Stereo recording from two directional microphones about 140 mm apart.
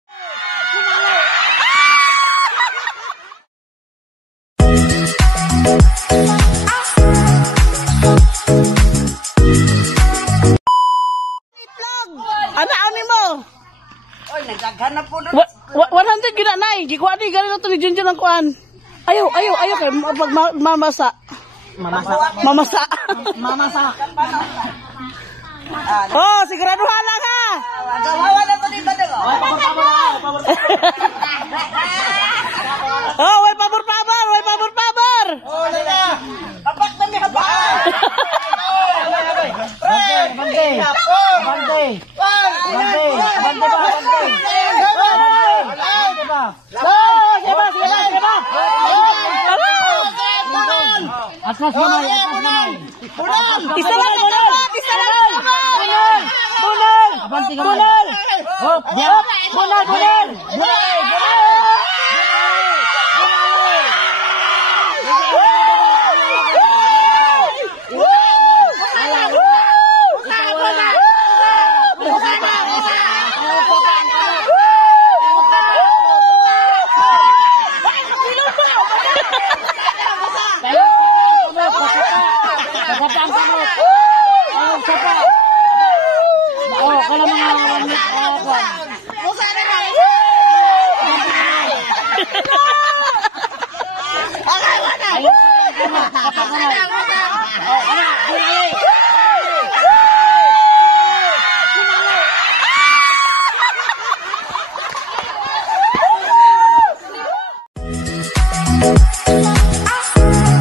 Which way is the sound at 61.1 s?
35° left (ahead or behind).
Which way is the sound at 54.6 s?
10° left (ahead or behind).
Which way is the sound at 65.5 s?
40° left (ahead or behind).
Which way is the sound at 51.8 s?
55° left (ahead or behind).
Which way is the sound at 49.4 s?
10° left (ahead or behind).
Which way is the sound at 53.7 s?
15° left (ahead or behind).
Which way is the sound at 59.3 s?
40° left (ahead or behind).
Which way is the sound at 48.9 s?
35° left (ahead or behind).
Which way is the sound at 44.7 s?
30° left (ahead or behind).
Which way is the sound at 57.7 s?
40° left (ahead or behind).